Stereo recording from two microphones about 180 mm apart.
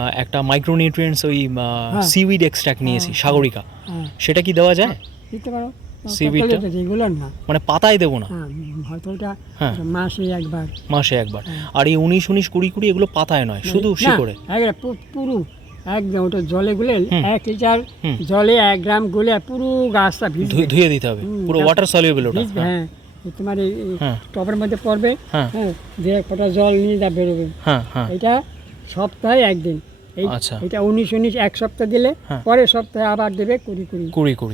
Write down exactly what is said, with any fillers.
একটা মাইক্রোনিউট্রিয়েন্টস ওই seaweed extract নিয়েছি সাগরিকা, সেটা কি দেওয়া যায়? দিতে পারো। সিউইডটা রেগুলার না, মানে পাতায় দেবো না, হয়তো ওটা মাসে একবার মাসে একবার আর এই উনিশ উনিশ কুড়ি কুড়ি এগুলো পাতায় নয়, শুধু শিকড়ে পুরো একদম ওটা জলে গুলে এক লিটার জলে এক গ্রাম গুলে পুরো গাছটা ধুয়ে দিতে হবে, পুরো ওয়াটার সলিউবল ওটা। হ্যাঁ, তোমার এই টবের মধ্যে পড়বে, হ্যাঁ, যে কটা জল নিয়ে যা বেরোবে, হ্যাঁ হ্যাঁ, এটা সপ্তাহে একদিন। আচ্ছা, এটা উনিশ উনিশ এক সপ্তাহ দিলে পরের সপ্তাহে আবার দেবে কুড়ি কুড়ি কুড়ি কুড়ি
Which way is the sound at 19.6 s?
10° left (ahead or behind).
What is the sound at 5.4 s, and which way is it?
Speech, 35° left (ahead or behind).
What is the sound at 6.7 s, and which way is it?
Speech, 35° left (ahead or behind).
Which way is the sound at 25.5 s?
35° right (ahead or behind).